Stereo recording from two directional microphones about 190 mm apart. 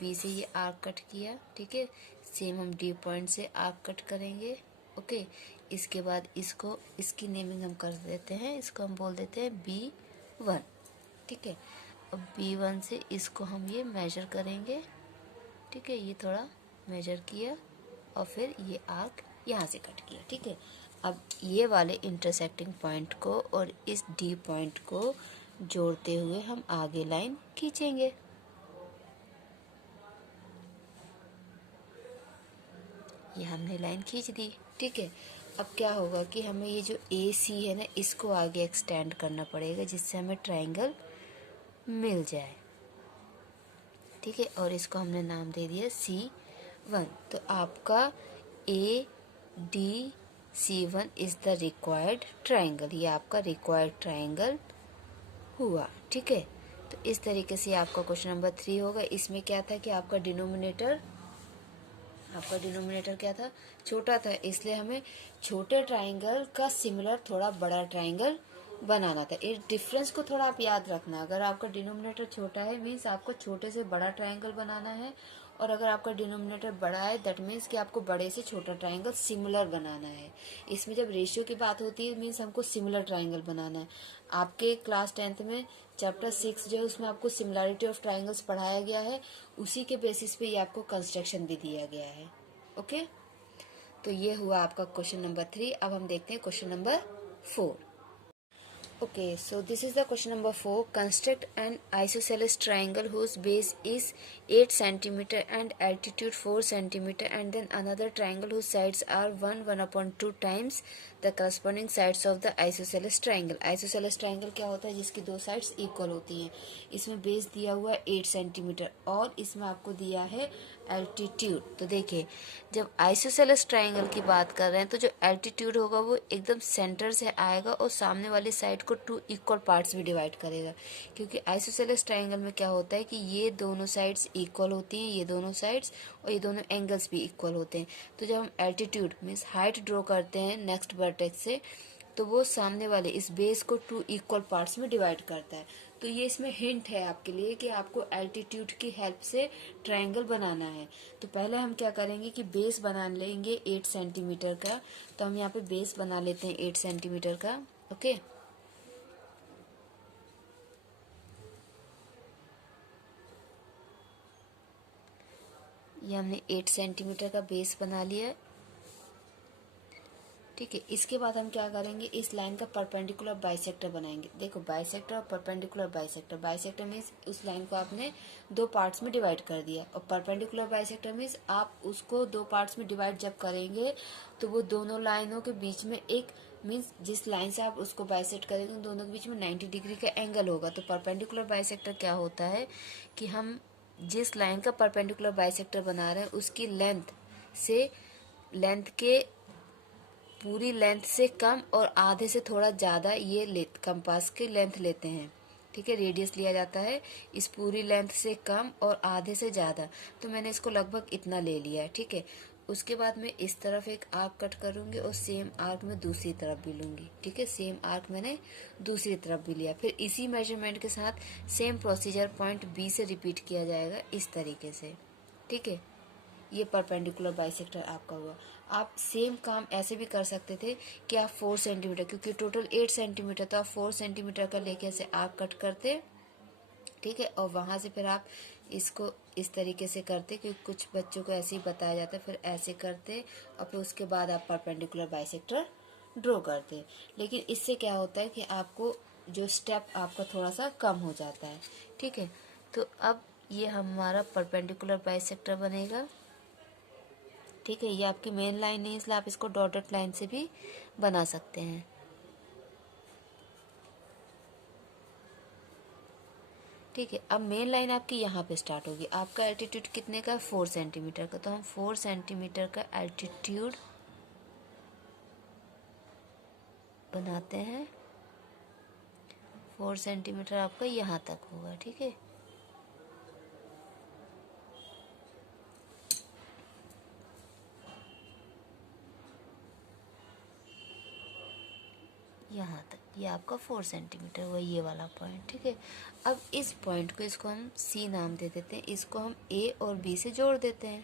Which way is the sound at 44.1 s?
50° left (ahead or behind).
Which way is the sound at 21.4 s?
50° left (ahead or behind).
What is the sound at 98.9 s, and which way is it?
A woman's voice, 30° left (ahead or behind).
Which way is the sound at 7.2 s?
40° left (ahead or behind).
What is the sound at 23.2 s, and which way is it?
A woman's voice, 60° left (ahead or behind).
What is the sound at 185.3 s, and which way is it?
A woman's voice, 20° left (ahead or behind).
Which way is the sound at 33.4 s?
55° left (ahead or behind).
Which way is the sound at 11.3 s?
40° left (ahead or behind).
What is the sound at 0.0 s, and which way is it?
A woman's voice, 50° left (ahead or behind).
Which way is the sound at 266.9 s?
40° left (ahead or behind).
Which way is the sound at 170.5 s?
45° left (ahead or behind).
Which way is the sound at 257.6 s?
30° left (ahead or behind).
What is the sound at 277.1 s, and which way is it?
A woman's voice, 40° left (ahead or behind).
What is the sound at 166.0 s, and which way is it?
Speech, 50° left (ahead or behind).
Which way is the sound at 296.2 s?
40° left (ahead or behind).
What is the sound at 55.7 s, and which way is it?
A woman's voice, 50° left (ahead or behind).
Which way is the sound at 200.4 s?
55° left (ahead or behind).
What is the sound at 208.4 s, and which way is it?
A woman's voice, 45° left (ahead or behind).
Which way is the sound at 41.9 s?
45° left (ahead or behind).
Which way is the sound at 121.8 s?
50° left (ahead or behind).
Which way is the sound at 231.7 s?
40° left (ahead or behind).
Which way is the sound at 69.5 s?
35° left (ahead or behind).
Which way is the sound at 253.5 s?
65° left (ahead or behind).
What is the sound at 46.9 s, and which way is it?
A woman's voice, 45° left (ahead or behind).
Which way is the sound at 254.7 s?
55° left (ahead or behind).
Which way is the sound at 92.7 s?
35° left (ahead or behind).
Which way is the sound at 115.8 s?
25° left (ahead or behind).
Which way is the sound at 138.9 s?
40° left (ahead or behind).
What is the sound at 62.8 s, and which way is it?
Speech, 55° left (ahead or behind).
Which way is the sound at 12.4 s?
60° left (ahead or behind).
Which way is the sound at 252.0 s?
45° left (ahead or behind).